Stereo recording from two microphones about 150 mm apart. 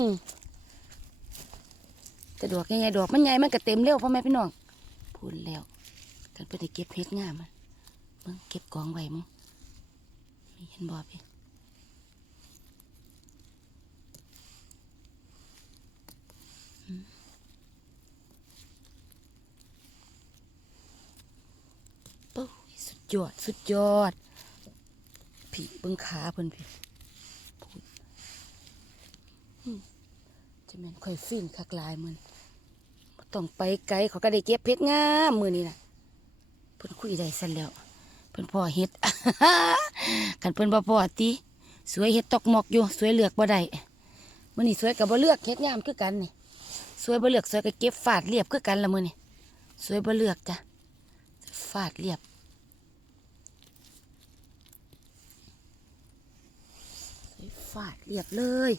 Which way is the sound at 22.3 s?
Centre (ahead or behind).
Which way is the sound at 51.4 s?
5° right (ahead or behind).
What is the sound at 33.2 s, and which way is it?
A woman's voice, 10° right (ahead or behind).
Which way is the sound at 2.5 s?
10° right (ahead or behind).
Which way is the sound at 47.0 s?
Centre (ahead or behind).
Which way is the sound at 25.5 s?
10° right (ahead or behind).